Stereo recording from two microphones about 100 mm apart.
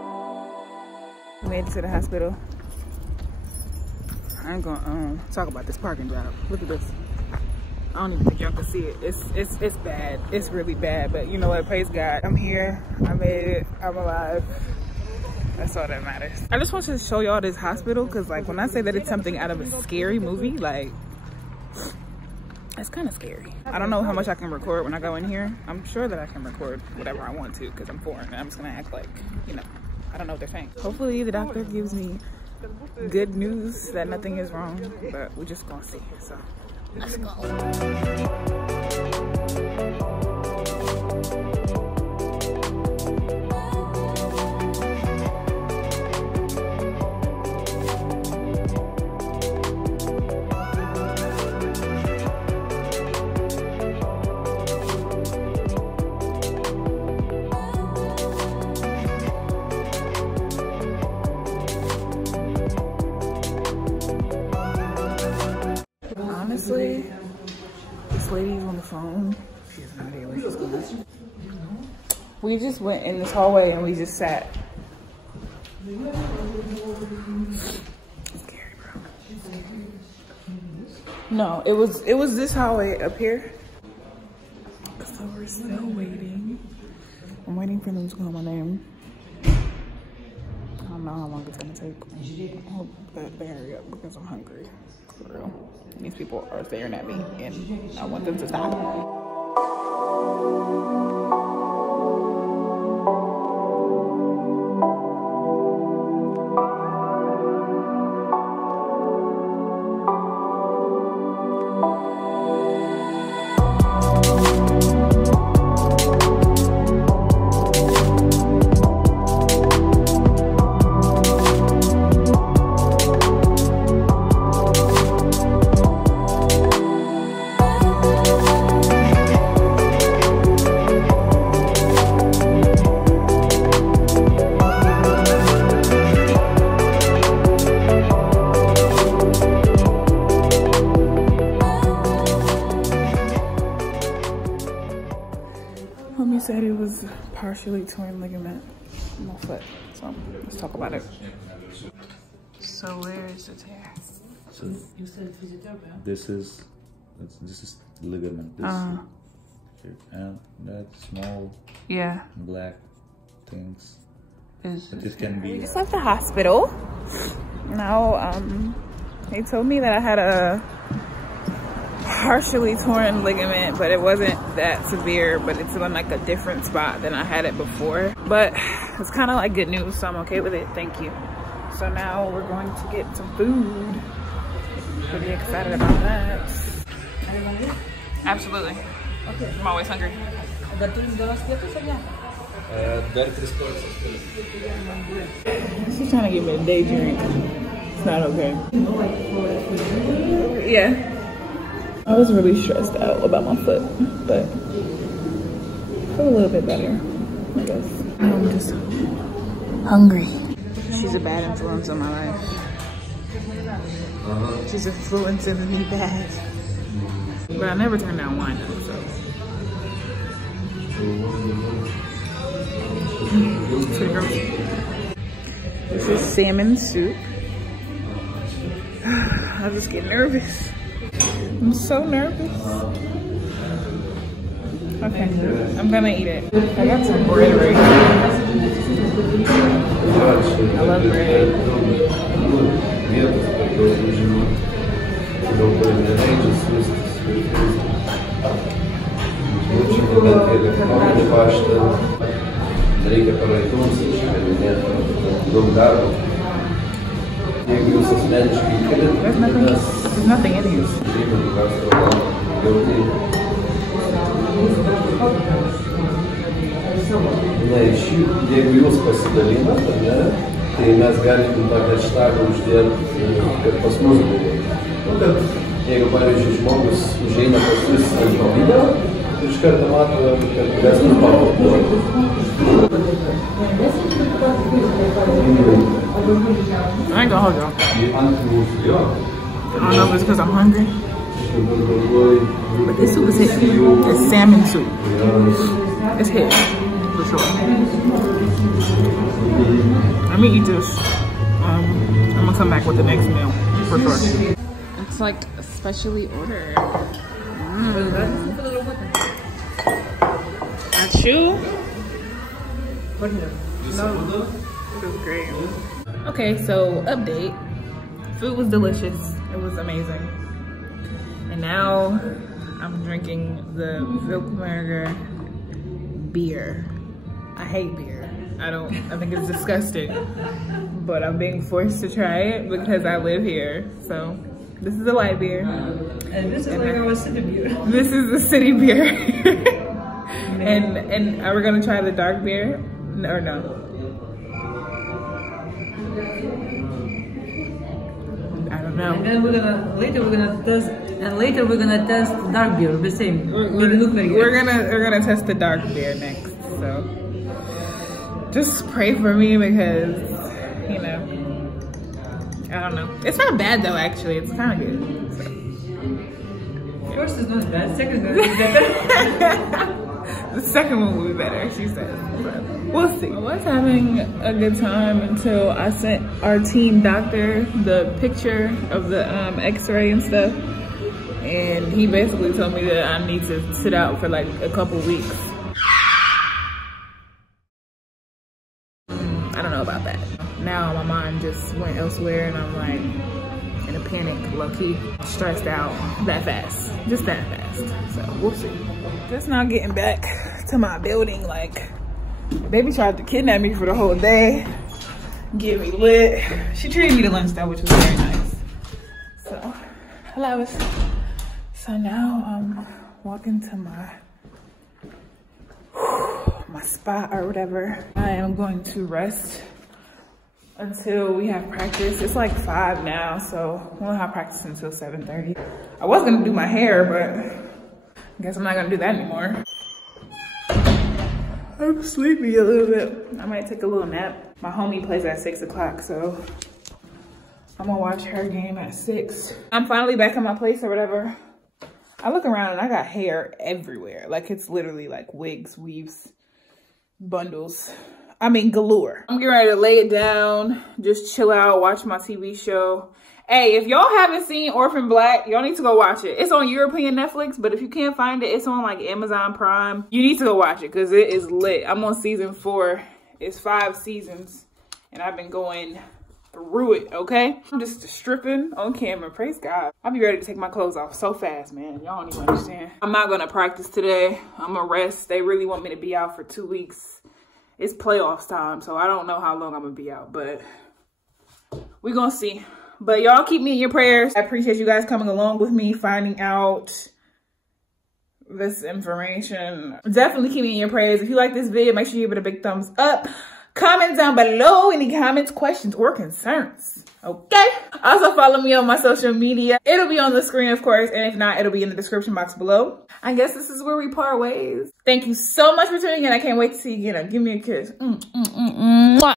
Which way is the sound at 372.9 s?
15° left (ahead or behind).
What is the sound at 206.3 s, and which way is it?
Speech, 15° left (ahead or behind).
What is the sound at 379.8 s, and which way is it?
Speech, 20° left (ahead or behind).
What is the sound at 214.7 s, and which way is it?
Speech, 30° right (ahead or behind).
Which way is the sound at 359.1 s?
10° left (ahead or behind).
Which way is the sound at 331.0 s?
25° left (ahead or behind).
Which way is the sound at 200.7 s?
25° left (ahead or behind).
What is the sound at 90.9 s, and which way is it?
Speech, 5° right (ahead or behind).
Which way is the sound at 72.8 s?
30° left (ahead or behind).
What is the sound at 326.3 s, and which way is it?
A woman's voice, 10° right (ahead or behind).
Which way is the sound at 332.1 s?
10° left (ahead or behind).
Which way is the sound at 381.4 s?
30° left (ahead or behind).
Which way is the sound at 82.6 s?
30° left (ahead or behind).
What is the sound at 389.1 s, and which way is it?
Music, 25° left (ahead or behind).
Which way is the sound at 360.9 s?
15° left (ahead or behind).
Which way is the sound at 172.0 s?
25° left (ahead or behind).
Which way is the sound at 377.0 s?
10° left (ahead or behind).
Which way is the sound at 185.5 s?
Centre (ahead or behind).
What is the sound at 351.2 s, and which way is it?
Speech, centre (ahead or behind).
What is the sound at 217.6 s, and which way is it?
Speech, 5° left (ahead or behind).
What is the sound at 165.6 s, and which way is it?
Speech, 25° left (ahead or behind).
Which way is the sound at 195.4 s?
25° left (ahead or behind).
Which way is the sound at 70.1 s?
30° left (ahead or behind).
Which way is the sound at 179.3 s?
15° left (ahead or behind).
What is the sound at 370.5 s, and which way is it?
Speech, 20° left (ahead or behind).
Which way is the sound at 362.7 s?
10° left (ahead or behind).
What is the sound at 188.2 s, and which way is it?
Speech, 10° right (ahead or behind).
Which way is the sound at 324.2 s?
15° right (ahead or behind).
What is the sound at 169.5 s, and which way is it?
Speech, 25° left (ahead or behind).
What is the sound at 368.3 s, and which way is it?
Speech, 20° left (ahead or behind).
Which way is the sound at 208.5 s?
30° left (ahead or behind).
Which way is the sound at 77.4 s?
15° left (ahead or behind).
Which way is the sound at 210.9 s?
25° right (ahead or behind).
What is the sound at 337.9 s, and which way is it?
Speech, 20° left (ahead or behind).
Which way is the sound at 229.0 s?
20° right (ahead or behind).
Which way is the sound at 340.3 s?
15° left (ahead or behind).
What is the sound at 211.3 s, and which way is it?
Speech, 35° right (ahead or behind).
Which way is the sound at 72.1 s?
45° left (ahead or behind).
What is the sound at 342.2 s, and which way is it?
Speech, 15° left (ahead or behind).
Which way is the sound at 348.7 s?
15° left (ahead or behind).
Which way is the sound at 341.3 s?
10° left (ahead or behind).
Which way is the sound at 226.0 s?
20° right (ahead or behind).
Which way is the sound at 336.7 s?
Centre (ahead or behind).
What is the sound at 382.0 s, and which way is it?
Speech, 15° left (ahead or behind).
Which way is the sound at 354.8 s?
15° left (ahead or behind).